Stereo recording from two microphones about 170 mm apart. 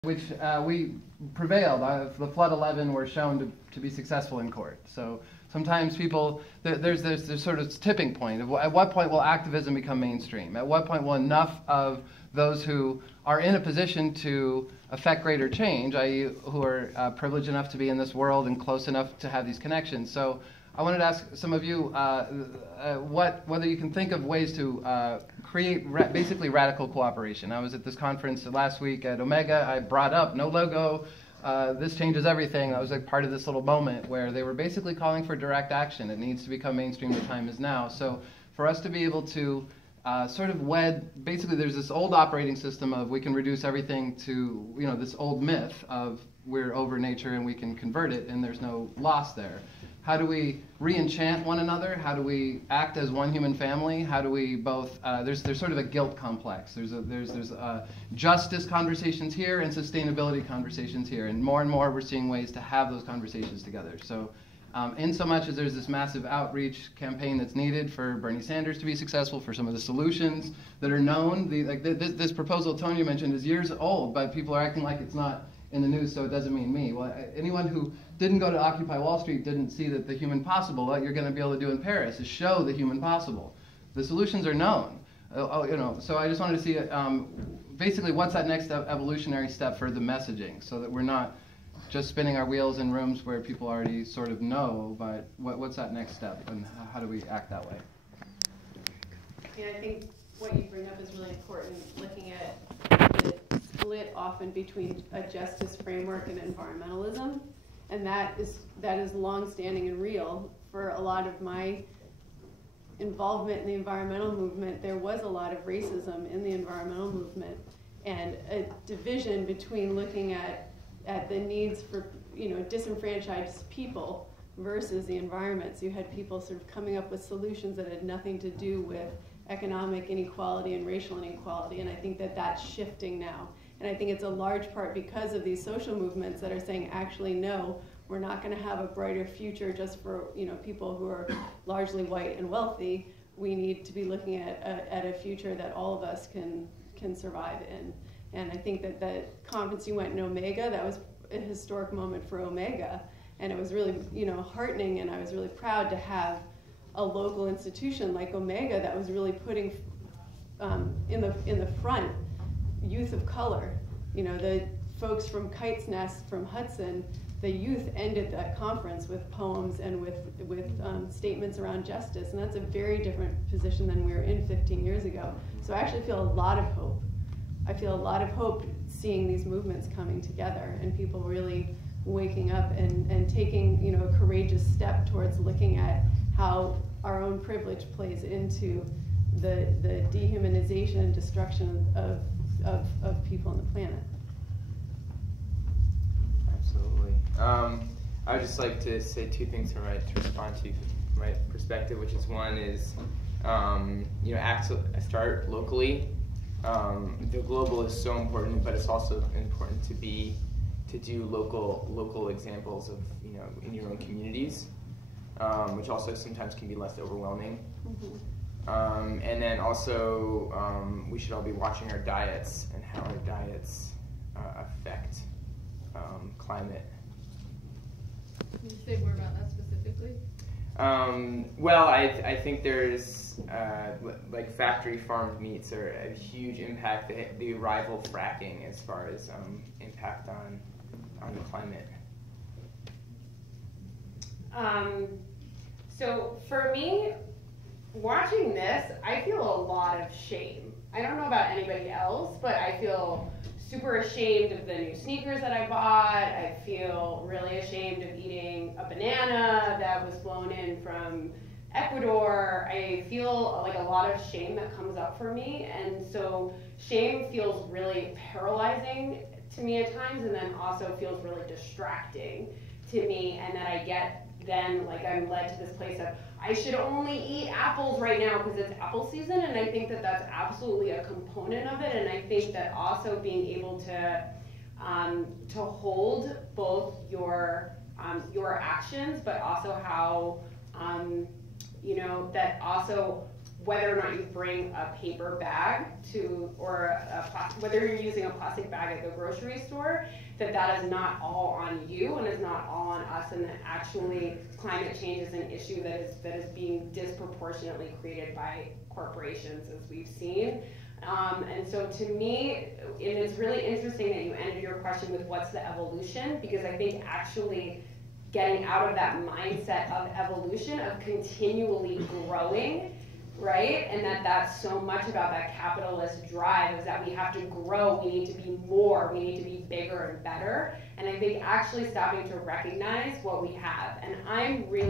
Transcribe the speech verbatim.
Which uh, we prevailed. Uh, the Flood eleven were shown to, to be successful in court. So sometimes people, there, there's this sort of tipping point. At what point will activism become mainstream? At what point will enough of those who are in a position to affect greater change, that is who are uh, privileged enough to be in this world and close enough to have these connections? So I wanted to ask some of you uh, uh, what, whether you can think of ways to uh, create ra basically radical cooperation. I was at this conference last week at Omega. I brought up no logo, uh, this changes everything. That was like part of this little moment where they were basically calling for direct action. It needs to become mainstream. The time is now. So for us to be able to uh, sort of wed, basically there's this old operating system of we can reduce everything to, you know, this old myth of we're over nature and we can convert it and there's no loss there. How do we re-enchant one another? How do we act as one human family? How do we both, uh, there's, there's sort of a guilt complex. There's, a, there's, there's a justice conversations here and sustainability conversations here. And more and more we're seeing ways to have those conversations together. So um, in so much as there's this massive outreach campaign that's needed for Bernie Sanders to be successful, for some of the solutions that are known. The, like the, this, this proposal Tonya mentioned is years old, but people are acting like it's not in the news, so it doesn't mean me. Well, anyone who didn't go to Occupy Wall Street didn't see that the human possible, what you're going to be able to do in Paris is show the human possible. The solutions are known. Uh, oh, you know, so I just wanted to see um, basically what's that next evolutionary step for the messaging, so that we're not just spinning our wheels in rooms where people already sort of know, but what, what's that next step and how do we act that way? Yeah, I think what you bring up is really important, looking at the split often between a justice framework and environmentalism, and that is that is long-standing and real. For a lot of my involvement in the environmental movement, there was a lot of racism in the environmental movement, and a division between looking at at the needs for, you know, disenfranchised people versus the environment. So you had people sort of coming up with solutions that had nothing to do with economic inequality and racial inequality, and I think that that's shifting now. And I think it's a large part because of these social movements that are saying, actually, no, we're not going to have a brighter future just for, you know, people who are largely white and wealthy. We need to be looking at a, at a future that all of us can can survive in. And I think that the conference you went in Omega, that was a historic moment for Omega, and it was really, you know, heartening, and I was really proud to have a local institution like Omega that was really putting um, in the in the front youth of color. You know, the folks from Kite's Nest, from Hudson, the youth ended that conference with poems and with with um, statements around justice, and that's a very different position than we were in fifteen years ago. So I actually feel a lot of hope. I feel a lot of hope seeing these movements coming together and people really waking up and, and taking, you know, a courageous step towards looking at how our own privilege plays into the, the dehumanization and destruction of, of, of people on the planet. Absolutely. Um, I would just like to say two things from my, to respond to from my perspective, which is one is, um, you know, act, start locally. Um, the global is so important, but it's also important to be, to do local, local examples of, you know, in your own communities, um, which also sometimes can be less overwhelming. Mm-hmm. um, and then also, um, we should all be watching our diets and how our diets uh, affect um, climate. Can you say more about that specifically? Um, well, I, th I think there's, uh, like factory farmed meats are a huge impact, the, the arrival of fracking as far as um, impact on, on the climate. Um, so for me, watching this, I feel a lot of shame. I don't know about anybody else, but I feel super ashamed of the new sneakers that I bought. I feel really ashamed of eating a banana that was flown in from Ecuador. I feel like a lot of shame that comes up for me, and so shame feels really paralyzing to me at times, and then also feels really distracting to me, and that I get then like I'm led to this place of I should only eat apples right now because it's apple season, and I think that that's absolutely a component of it, and I think that also being able to um, to hold both your um, your actions, but also how um, you know that also whether or not you bring a paper bag to or a plastic, whether you're using a plastic bag at the grocery store, that that is not all on you and is not all on us, and that actually climate change is an issue that is that is being disproportionately created by corporations, as we've seen. Um, and so to me, and it's really interesting that you ended your question with what's the evolution, because I think actually getting out of that mindset of evolution, of continually growing, right? And that that's so much about that capitalist drive, is that we have to grow, we need to be more, we need to be bigger and better. And I think actually stopping to recognize what we have. And I'm really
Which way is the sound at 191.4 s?
5° right (ahead or behind).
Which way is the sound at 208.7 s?
15° left (ahead or behind).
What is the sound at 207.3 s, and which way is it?
Speech, centre (ahead or behind).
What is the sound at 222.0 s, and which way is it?
Speech, 10° left (ahead or behind).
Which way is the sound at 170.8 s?
5° right (ahead or behind).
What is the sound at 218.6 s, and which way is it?
Speech, 10° left (ahead or behind).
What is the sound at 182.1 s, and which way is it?
A woman's voice, 5° right (ahead or behind).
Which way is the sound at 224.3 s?
10° left (ahead or behind).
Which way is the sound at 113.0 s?
5° right (ahead or behind).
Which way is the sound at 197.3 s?
20° left (ahead or behind).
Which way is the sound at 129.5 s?
Centre (ahead or behind).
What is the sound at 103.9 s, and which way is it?
Speech, centre (ahead or behind).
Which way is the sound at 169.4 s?
5° right (ahead or behind).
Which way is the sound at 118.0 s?
5° right (ahead or behind).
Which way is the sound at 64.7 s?
Centre (ahead or behind).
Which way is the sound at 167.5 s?
5° right (ahead or behind).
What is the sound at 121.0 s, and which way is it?
Speech, 5° right (ahead or behind).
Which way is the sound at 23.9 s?
Centre (ahead or behind).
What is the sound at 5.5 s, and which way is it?
A man's voice, 10° right (ahead or behind).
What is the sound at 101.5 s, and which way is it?
Speech, 10° right (ahead or behind).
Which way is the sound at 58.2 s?
5° left (ahead or behind).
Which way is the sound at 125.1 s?
Centre (ahead or behind).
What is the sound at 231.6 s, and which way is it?
Speech, 10° right (ahead or behind).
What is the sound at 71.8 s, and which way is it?
A man's voice, centre (ahead or behind).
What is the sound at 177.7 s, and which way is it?
A woman's voice, 5° right (ahead or behind).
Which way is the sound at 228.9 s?
50° left (ahead or behind).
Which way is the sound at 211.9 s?
15° left (ahead or behind).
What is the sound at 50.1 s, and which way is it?
A man's voice, 5° left (ahead or behind).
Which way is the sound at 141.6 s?
Centre (ahead or behind).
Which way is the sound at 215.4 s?
15° left (ahead or behind).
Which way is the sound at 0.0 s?
15° right (ahead or behind).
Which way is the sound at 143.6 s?
Centre (ahead or behind).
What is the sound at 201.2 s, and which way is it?
Speech, 10° right (ahead or behind).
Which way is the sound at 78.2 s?
10° left (ahead or behind).